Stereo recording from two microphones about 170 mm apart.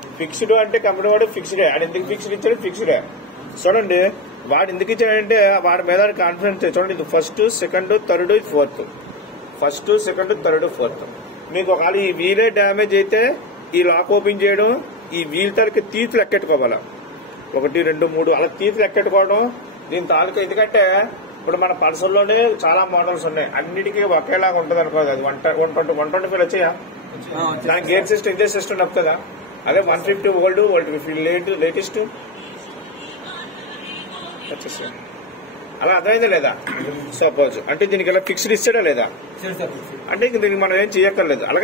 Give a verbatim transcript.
Fixed అంటే company వాడు ఫిక్స్డే, అది ఎందుకు ఫిక్స్డ్ ఇచ్చాడు? ఫిక్స్డే. చూడండి వాడు ఎందుకు ఇచ్చాడంటే వాడి మీద కాన్ఫిడెన్స్. చూడండి ఇది first, second, third, fourth. First, second, third, fourth. మీకు ఒకవేళ ఈ వీలే డ్యామేజ్ అయితే ఈ లాక్ ఓపెన్ చేయడం, ఈ వీల్ తాలూకు తీర్చి లెక్కెట్టుకోవాలా. ఒకటి, రెండు, మూడు అలా తీర్చి లెక్కెట్టుకోవడం దీని తాలూకా. ఎందుకంటే ఇప్పుడు మన పల్సర్లోనే చాలా మోడల్స్ ఉన్నాయి, అన్నిటికీ ఒకేలాగా ఉంటుంది అనుకోదు. అది one one twenty one twenty five వచ్చాయా దాని గేర్ సిస్టమ్ ఇదే సిస్టమ్ నప్పుతుందా? అదే one fifty old volt late latest వచ్చేసి అలా అర్థమైందా లేదా? సపోజ్ అంటే దీనికి ఇలా ఫిక్స్డ్ ఇచ్చాడా లేదా అంటే దీనికి మనం ఏం చేయక్కర్లేదు. అలాగే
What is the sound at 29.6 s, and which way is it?
A man's voice, 85° left.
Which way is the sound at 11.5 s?
55° left (ahead or behind).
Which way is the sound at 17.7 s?
80° left.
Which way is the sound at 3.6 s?
60° left (ahead or behind).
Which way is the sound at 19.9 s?
80° left.